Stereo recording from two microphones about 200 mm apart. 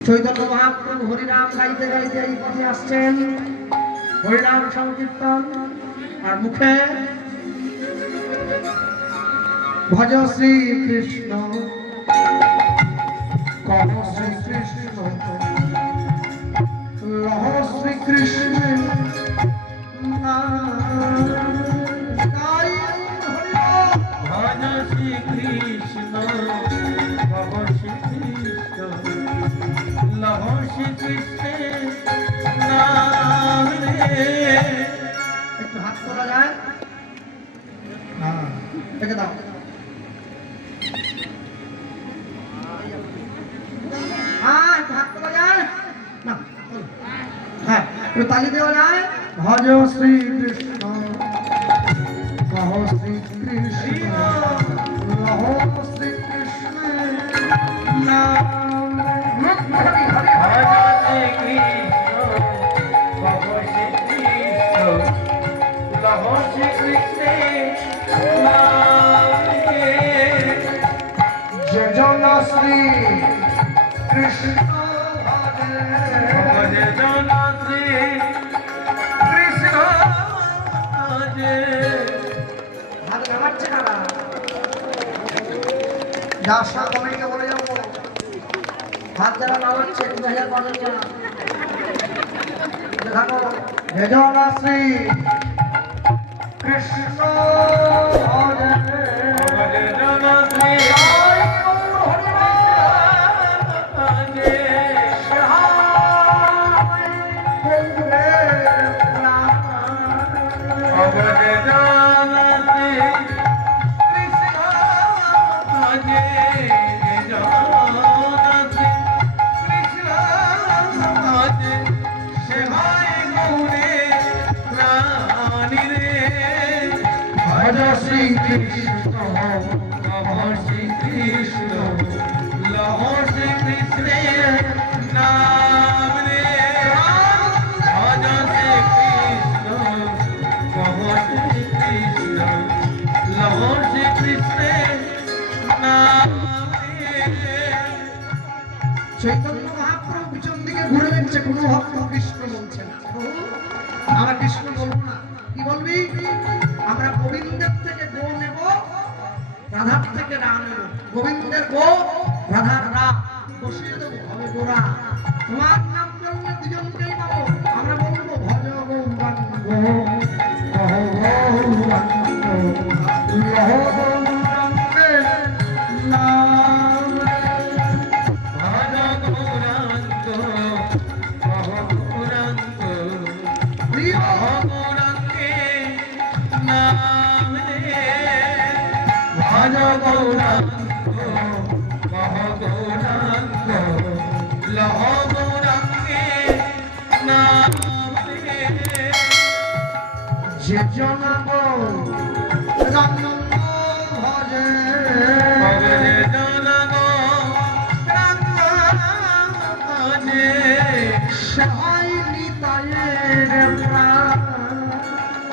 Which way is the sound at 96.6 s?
40° left (ahead or behind).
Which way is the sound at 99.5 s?
30° left (ahead or behind).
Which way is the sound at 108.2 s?
40° left (ahead or behind).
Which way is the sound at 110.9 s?
45° left (ahead or behind).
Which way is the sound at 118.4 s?
45° right (ahead or behind).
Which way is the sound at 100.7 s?
Centre (ahead or behind).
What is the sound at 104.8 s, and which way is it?
Music, 25° left (ahead or behind).